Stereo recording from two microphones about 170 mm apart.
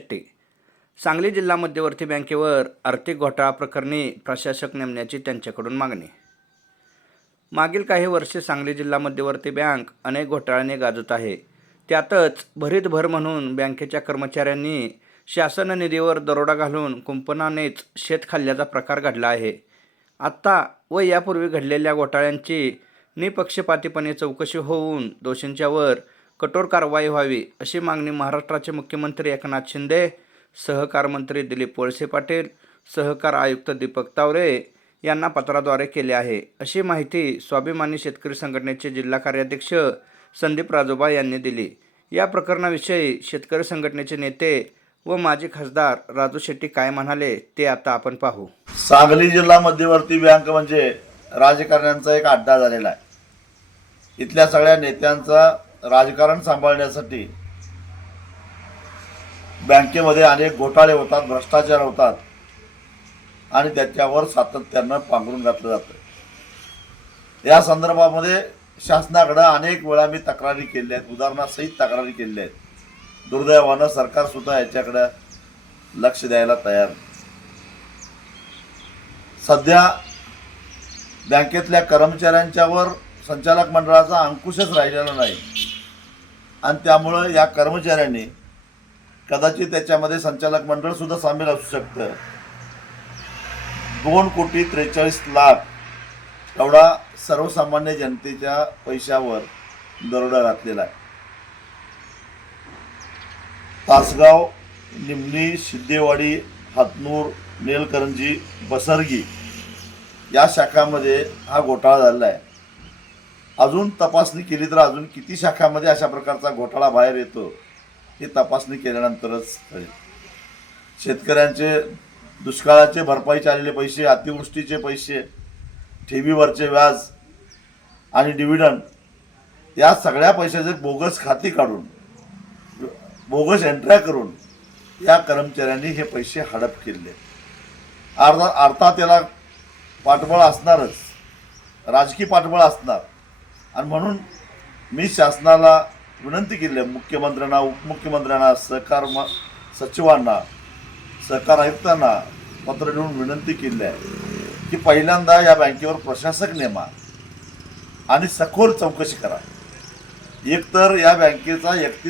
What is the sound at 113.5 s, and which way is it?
A man's voice, 10° left (ahead or behind).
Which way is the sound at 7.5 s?
10° right (ahead or behind).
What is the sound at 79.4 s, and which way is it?
A man's voice, 10° left (ahead or behind).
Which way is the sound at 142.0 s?
10° left (ahead or behind).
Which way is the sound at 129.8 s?
10° left (ahead or behind).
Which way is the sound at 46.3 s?
10° right (ahead or behind).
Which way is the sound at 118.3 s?
10° left (ahead or behind).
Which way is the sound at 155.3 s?
10° left (ahead or behind).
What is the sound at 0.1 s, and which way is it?
Speech, 15° right (ahead or behind).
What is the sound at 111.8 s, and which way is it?
A man's voice, 10° left (ahead or behind).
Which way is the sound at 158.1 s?
10° left (ahead or behind).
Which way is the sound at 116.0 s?
10° left (ahead or behind).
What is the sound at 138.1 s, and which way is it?
A man's voice, 10° left (ahead or behind).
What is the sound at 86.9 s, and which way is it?
A man's voice, 10° left (ahead or behind).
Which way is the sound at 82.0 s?
10° left (ahead or behind).